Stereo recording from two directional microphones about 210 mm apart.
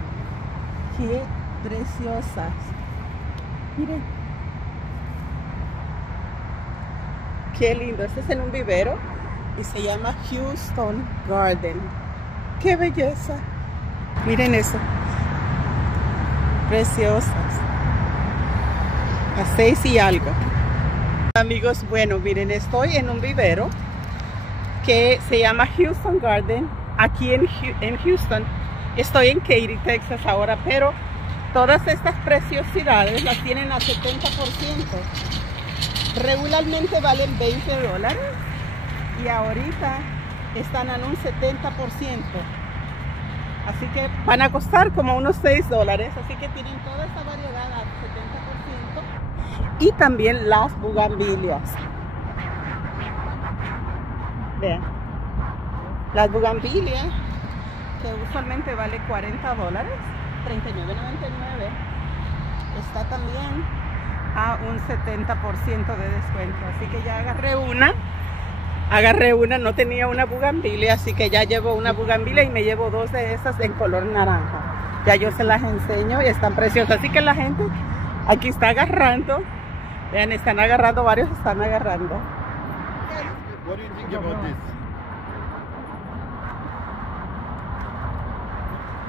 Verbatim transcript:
Qué preciosas. Miren. Qué lindo. Este es en un vivero y se llama Houston Garden. Qué belleza. Miren eso. Preciosas. A seis y algo. Amigos, bueno, miren, estoy en un vivero que se llama Houston Garden, aquí en, en Houston. Estoy en Katy, Texas ahora, pero todas estas preciosidades las tienen a setenta por ciento. Regularmente valen veinte dólares y ahorita están en un setenta por ciento. Así que van a costar como unos seis dólares, así que tienen toda esta variedad a setenta por ciento. Y también las bugambilias. Vean, las bugambilias, que usualmente vale cuarenta dólares, treinta y nueve noventa y nueve, está también a un setenta por ciento de descuento. Así que ya agarré una, agarré una, no tenía una bugambilia, así que ya llevo una bugambilia y me llevo dos de esas en color naranja. Ya yo se las enseño y están preciosas. Así que la gente aquí está agarrando, vean, están agarrando, varios están agarrando. What do you think about this?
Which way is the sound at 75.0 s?
10° left (ahead or behind).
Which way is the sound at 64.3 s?
5° right (ahead or behind).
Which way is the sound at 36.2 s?
20° right (ahead or behind).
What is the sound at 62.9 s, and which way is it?
Speech, 15° right (ahead or behind).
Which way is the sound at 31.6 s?
5° right (ahead or behind).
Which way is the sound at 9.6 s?
25° right (ahead or behind).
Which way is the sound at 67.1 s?
15° right (ahead or behind).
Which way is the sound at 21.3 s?
Centre (ahead or behind).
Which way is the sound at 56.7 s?
25° right (ahead or behind).